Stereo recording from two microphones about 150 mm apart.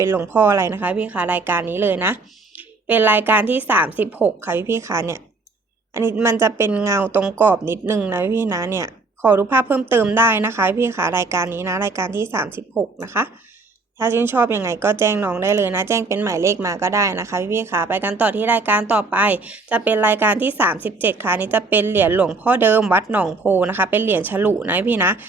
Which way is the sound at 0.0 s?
15° right (ahead or behind).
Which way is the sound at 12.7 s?
15° right (ahead or behind).